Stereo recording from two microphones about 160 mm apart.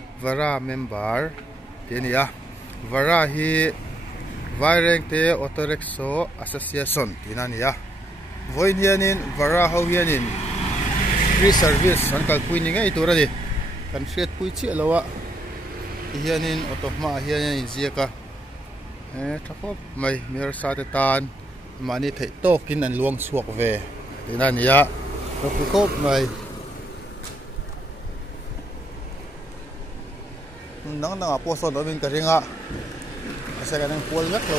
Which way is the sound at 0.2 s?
5° left (ahead or behind).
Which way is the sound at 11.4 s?
20° left (ahead or behind).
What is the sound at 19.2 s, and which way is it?
Speech, 5° left (ahead or behind).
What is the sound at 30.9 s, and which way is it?
Speech, 20° left (ahead or behind).